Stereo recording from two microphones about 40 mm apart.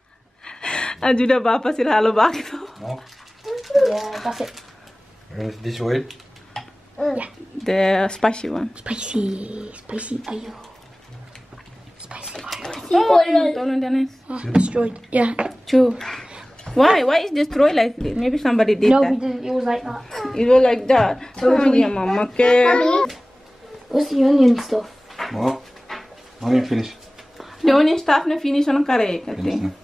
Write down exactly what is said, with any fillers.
En doe dat papa sih halo bak itu. Ya, kasih. And this way? Yeah. The spicy one. Spicy, spicy ayo. Spicy ayo. Oh, tolong Dennis. Oh, destroyed. Yeah, true. Why? Why is destroyed like this? Maybe somebody did no, that. No, we didn't. It was like that. It was like that. Oh, yeah, mama. Okay. What's the onion stuff? What? Onion finish. The onion stuff na finish on curry.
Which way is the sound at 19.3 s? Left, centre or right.
Centre.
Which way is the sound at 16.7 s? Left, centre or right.
Centre.